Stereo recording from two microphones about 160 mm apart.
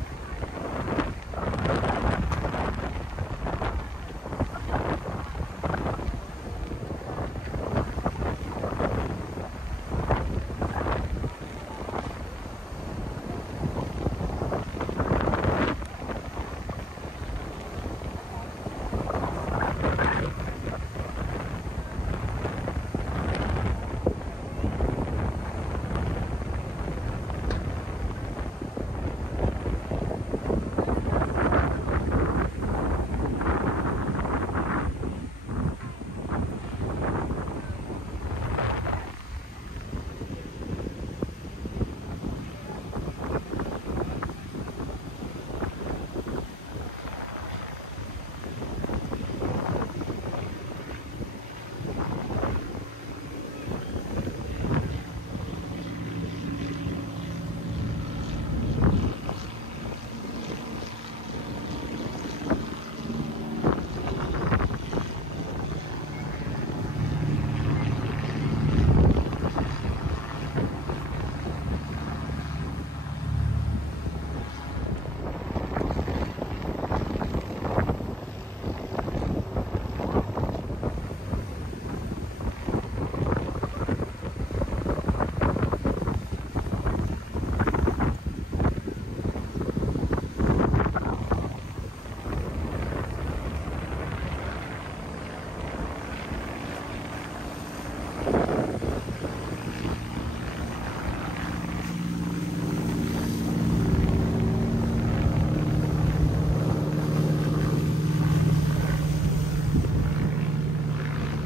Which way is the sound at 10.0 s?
15° left (ahead or behind).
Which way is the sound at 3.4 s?
5° left (ahead or behind).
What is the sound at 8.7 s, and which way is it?
Wind noise, 15° left (ahead or behind).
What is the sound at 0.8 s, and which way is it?
Wind noise, 20° left (ahead or behind).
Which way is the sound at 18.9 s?
10° left (ahead or behind).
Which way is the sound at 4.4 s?
Centre (ahead or behind).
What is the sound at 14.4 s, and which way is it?
Wind noise, 15° left (ahead or behind).